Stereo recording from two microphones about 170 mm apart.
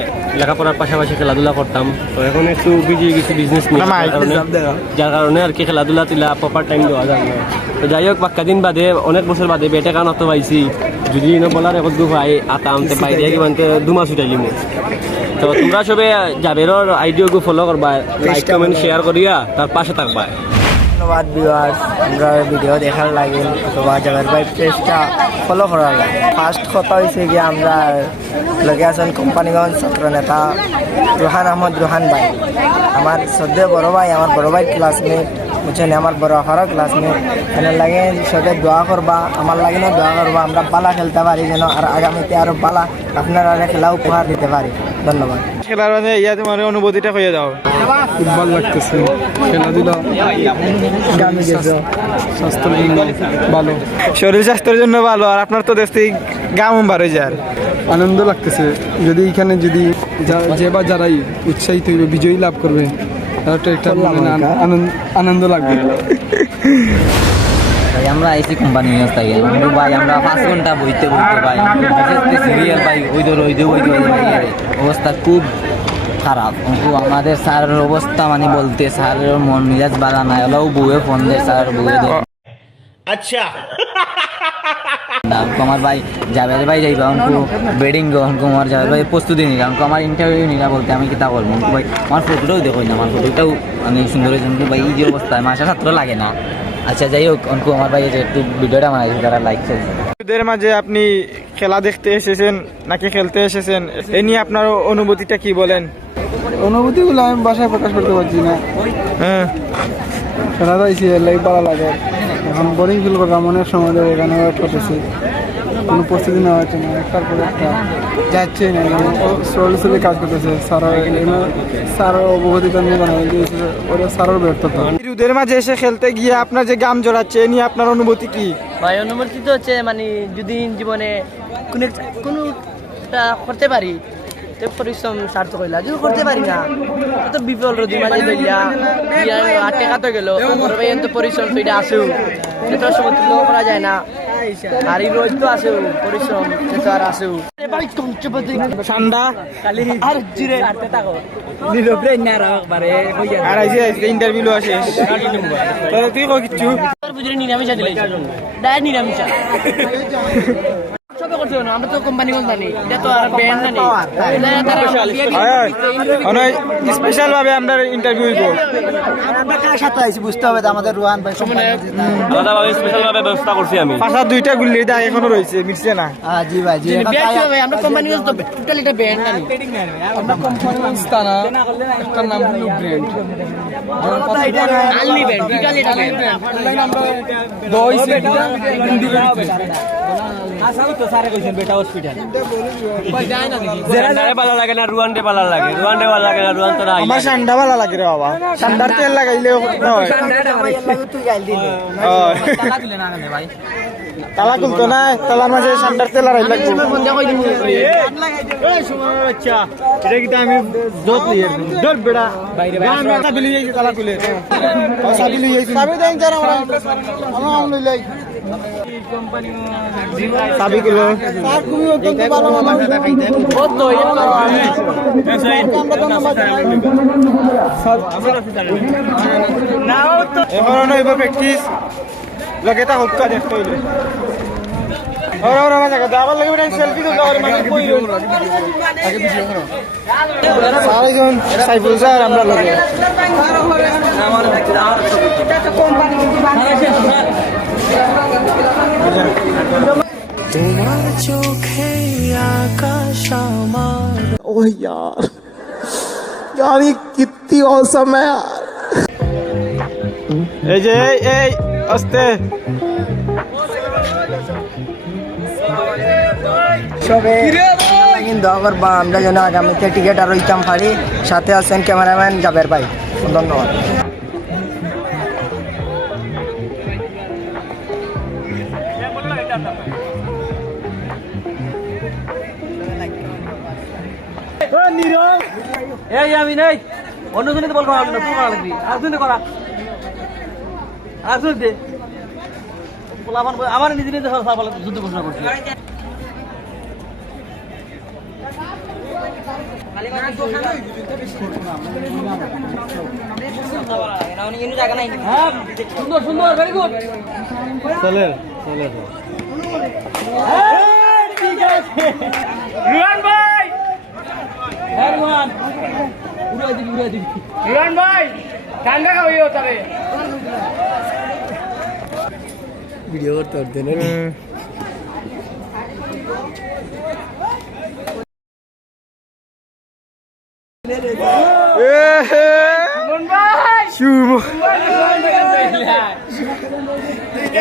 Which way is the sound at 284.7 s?
85° right.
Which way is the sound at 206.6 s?
20° right (ahead or behind).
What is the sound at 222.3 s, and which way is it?
Speech, 30° right (ahead or behind).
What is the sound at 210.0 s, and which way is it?
Speech, 55° right (ahead or behind).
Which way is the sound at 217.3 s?
25° right (ahead or behind).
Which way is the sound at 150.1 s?
60° left (ahead or behind).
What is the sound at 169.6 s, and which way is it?
Speech, 45° right (ahead or behind).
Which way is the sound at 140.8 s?
5° right (ahead or behind).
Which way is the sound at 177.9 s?
15° left (ahead or behind).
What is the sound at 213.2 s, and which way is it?
Speech, 40° right (ahead or behind).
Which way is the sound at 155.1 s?
90° left.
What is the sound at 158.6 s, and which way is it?
A man's voice, centre (ahead or behind).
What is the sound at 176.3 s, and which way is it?
A man's voice, 5° left (ahead or behind).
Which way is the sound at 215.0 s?
25° right (ahead or behind).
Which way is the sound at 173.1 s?
Centre (ahead or behind).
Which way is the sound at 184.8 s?
80° left.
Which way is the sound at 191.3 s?
40° right (ahead or behind).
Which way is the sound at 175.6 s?
20° left (ahead or behind).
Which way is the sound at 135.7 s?
20° left (ahead or behind).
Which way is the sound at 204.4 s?
25° left (ahead or behind).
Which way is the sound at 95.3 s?
40° left (ahead or behind).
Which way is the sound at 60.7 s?
35° left (ahead or behind).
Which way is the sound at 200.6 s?
5° left (ahead or behind).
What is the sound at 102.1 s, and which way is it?
Speech, 10° left (ahead or behind).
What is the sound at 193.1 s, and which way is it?
A man's voice, 10° left (ahead or behind).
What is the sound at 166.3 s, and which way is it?
A man's voice, centre (ahead or behind).